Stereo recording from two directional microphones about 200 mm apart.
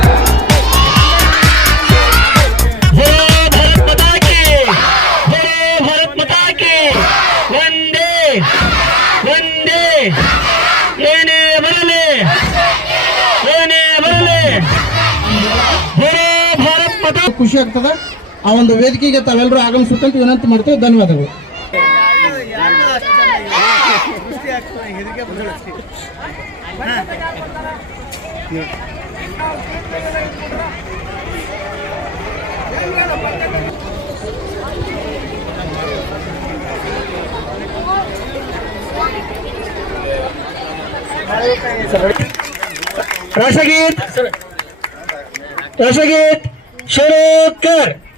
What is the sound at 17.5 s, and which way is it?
A man's voice, 45° left (ahead or behind).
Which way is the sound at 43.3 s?
30° left (ahead or behind).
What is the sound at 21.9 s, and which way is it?
Run, 50° left (ahead or behind).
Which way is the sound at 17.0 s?
20° right (ahead or behind).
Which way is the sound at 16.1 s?
30° right (ahead or behind).